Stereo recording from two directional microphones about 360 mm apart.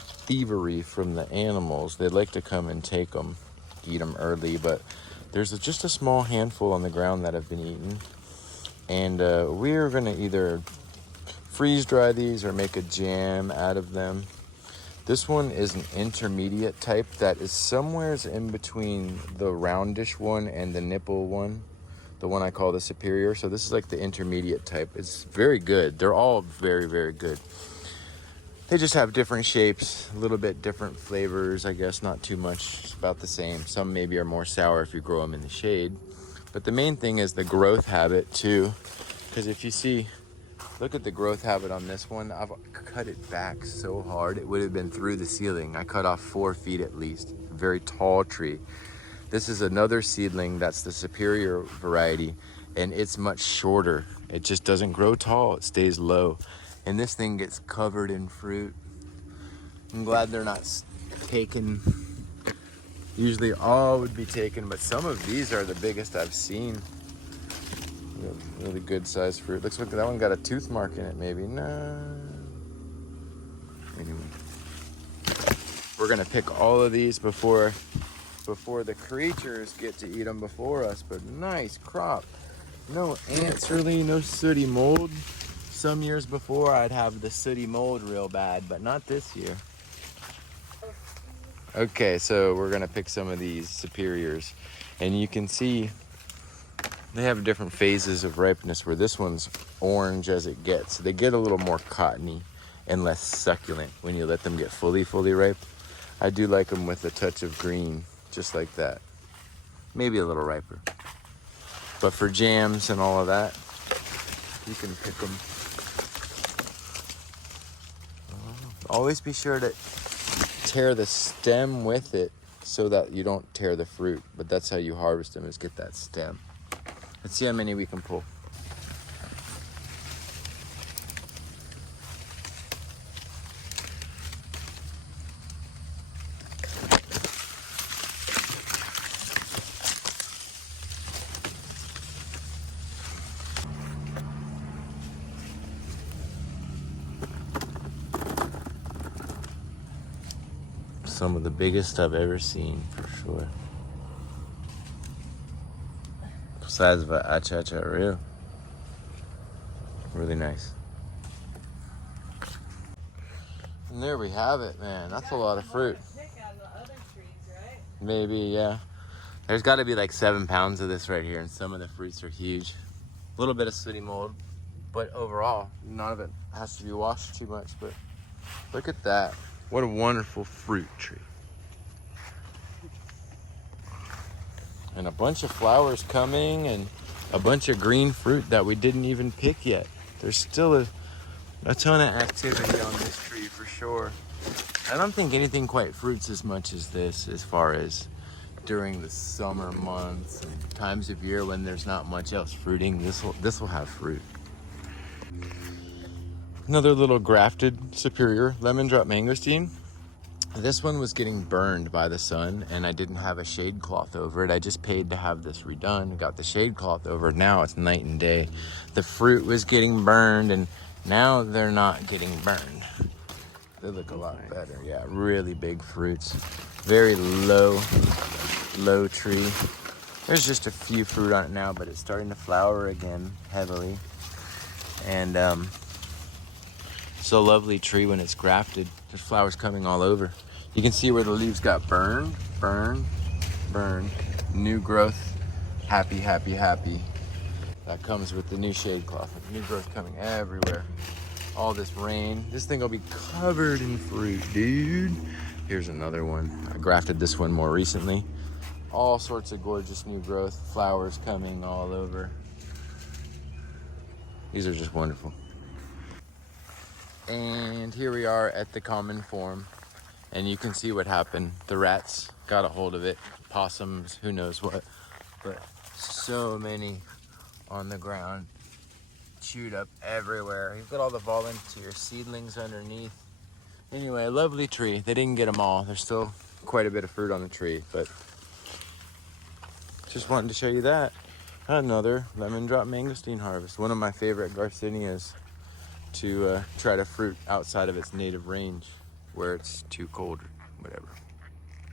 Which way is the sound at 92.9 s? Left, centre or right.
Centre.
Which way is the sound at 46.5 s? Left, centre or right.
Centre.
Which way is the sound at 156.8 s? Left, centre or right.
Centre.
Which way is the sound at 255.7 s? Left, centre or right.
Centre.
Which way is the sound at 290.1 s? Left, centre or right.
Centre.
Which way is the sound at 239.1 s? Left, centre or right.
Centre.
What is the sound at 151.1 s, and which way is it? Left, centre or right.
Speech, centre.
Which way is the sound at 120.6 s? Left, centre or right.
Centre.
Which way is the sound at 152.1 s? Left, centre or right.
Left.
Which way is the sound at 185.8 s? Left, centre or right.
Centre.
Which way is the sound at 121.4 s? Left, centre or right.
Centre.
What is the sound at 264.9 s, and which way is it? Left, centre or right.
Speech, left.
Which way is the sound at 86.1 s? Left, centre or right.
Centre.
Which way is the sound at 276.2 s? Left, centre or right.
Centre.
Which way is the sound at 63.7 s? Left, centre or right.
Centre.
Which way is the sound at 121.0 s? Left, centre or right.
Left.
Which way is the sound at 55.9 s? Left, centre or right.
Centre.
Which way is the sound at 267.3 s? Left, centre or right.
Centre.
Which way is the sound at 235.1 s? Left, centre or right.
Centre.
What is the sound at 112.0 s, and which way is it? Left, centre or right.
Speech, centre.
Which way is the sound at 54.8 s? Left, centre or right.
Left.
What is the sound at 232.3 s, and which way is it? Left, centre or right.
Speech, centre.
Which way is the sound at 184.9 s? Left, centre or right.
Centre.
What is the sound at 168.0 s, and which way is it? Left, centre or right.
Speech, centre.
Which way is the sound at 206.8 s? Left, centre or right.
Centre.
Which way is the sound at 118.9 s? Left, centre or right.
Centre.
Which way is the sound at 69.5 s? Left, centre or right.
Centre.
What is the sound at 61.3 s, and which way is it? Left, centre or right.
Speech, right.